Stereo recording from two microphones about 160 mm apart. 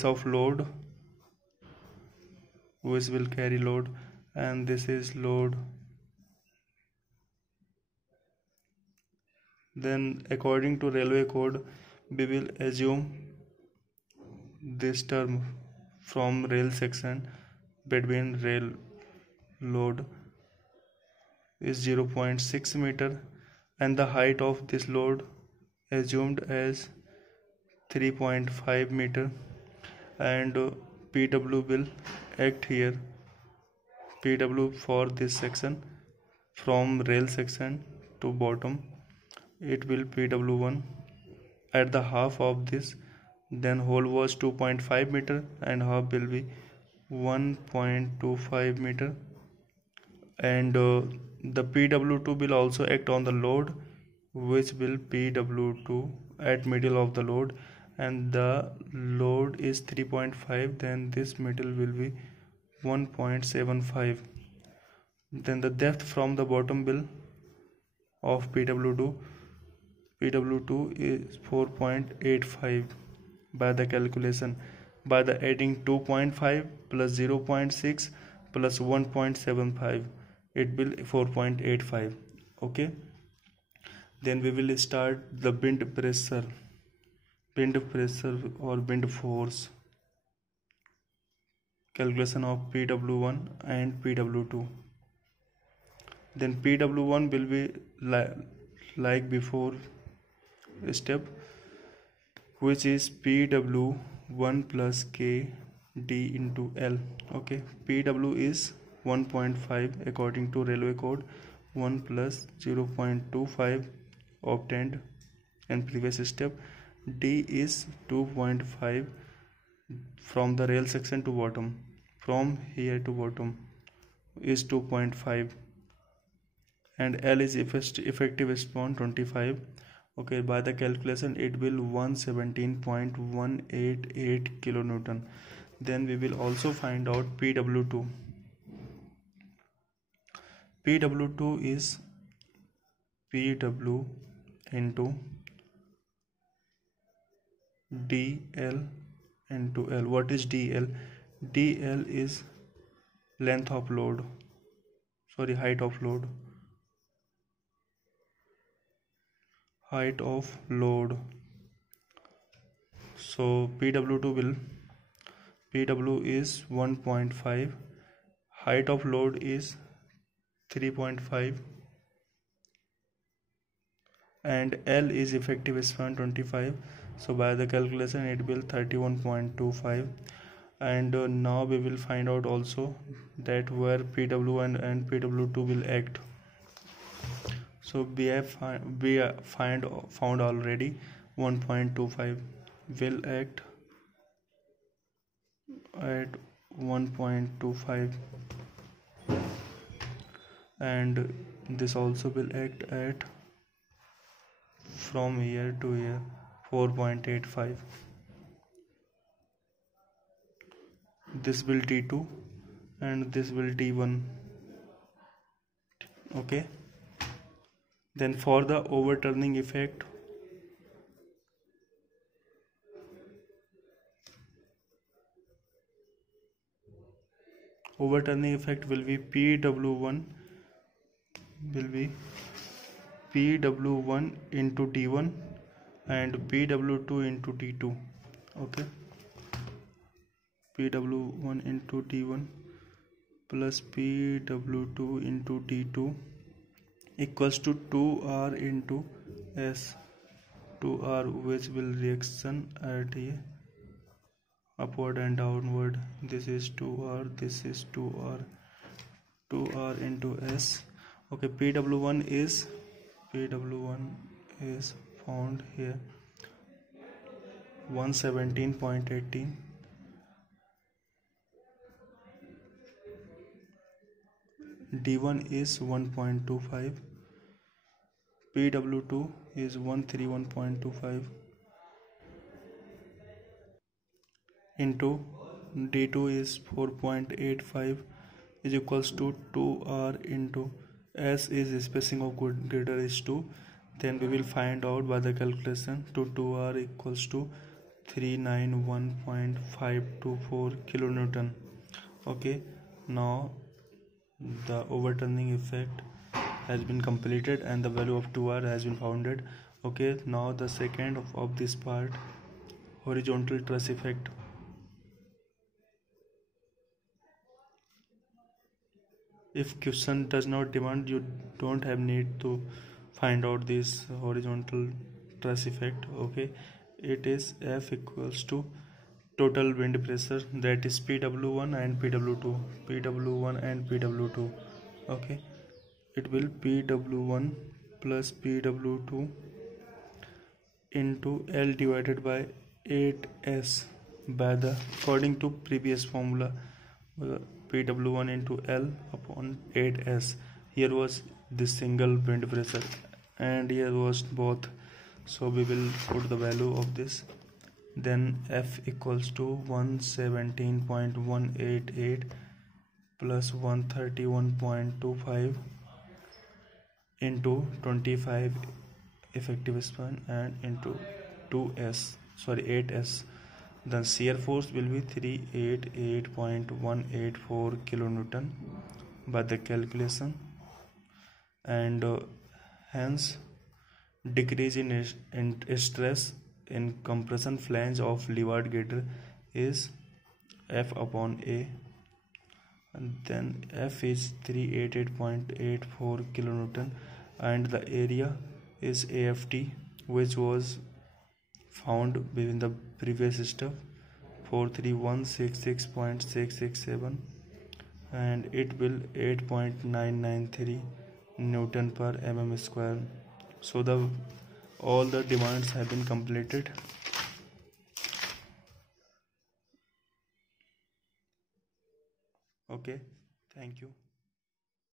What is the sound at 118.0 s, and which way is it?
Speech, 10° right (ahead or behind).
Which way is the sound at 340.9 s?
15° right (ahead or behind).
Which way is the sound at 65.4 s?
10° right (ahead or behind).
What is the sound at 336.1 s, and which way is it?
A man's voice, 15° right (ahead or behind).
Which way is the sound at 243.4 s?
15° right (ahead or behind).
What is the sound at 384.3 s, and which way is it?
Speech, 10° right (ahead or behind).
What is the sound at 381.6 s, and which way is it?
Speech, 10° right (ahead or behind).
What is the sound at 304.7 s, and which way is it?
A man's voice, 15° right (ahead or behind).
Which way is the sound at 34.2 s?
5° right (ahead or behind).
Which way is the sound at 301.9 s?
10° right (ahead or behind).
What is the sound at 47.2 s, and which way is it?
Speech, 5° right (ahead or behind).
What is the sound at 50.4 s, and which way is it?
Speech, 5° right (ahead or behind).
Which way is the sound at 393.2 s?
5° right (ahead or behind).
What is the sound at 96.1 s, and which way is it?
Speech, 10° right (ahead or behind).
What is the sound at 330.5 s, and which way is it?
A man's voice, 5° right (ahead or behind).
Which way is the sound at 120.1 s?
10° right (ahead or behind).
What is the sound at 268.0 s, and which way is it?
Speech, 10° right (ahead or behind).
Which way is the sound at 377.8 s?
5° right (ahead or behind).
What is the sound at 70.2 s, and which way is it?
Speech, 15° right (ahead or behind).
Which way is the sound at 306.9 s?
10° right (ahead or behind).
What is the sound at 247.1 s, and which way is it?
Speech, 15° right (ahead or behind).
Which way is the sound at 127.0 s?
15° right (ahead or behind).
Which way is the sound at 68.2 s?
15° right (ahead or behind).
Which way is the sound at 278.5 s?
15° right (ahead or behind).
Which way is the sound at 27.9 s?
5° right (ahead or behind).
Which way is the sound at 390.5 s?
5° right (ahead or behind).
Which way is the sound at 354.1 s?
10° right (ahead or behind).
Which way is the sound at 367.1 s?
15° right (ahead or behind).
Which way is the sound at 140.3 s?
15° right (ahead or behind).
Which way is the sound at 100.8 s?
5° right (ahead or behind).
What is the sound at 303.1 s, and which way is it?
A man's voice, 10° right (ahead or behind).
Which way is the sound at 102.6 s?
10° right (ahead or behind).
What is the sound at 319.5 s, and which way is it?
A man's voice, 10° right (ahead or behind).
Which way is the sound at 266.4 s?
10° right (ahead or behind).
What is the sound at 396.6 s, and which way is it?
Speech, 15° right (ahead or behind).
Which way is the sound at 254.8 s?
10° right (ahead or behind).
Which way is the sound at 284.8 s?
15° right (ahead or behind).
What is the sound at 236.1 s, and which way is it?
Speech, 5° right (ahead or behind).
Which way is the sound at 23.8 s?
10° right (ahead or behind).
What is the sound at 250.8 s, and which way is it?
Speech, 10° right (ahead or behind).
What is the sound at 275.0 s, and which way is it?
Speech, 15° right (ahead or behind).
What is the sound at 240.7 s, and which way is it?
Speech, 10° right (ahead or behind).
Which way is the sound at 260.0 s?
15° right (ahead or behind).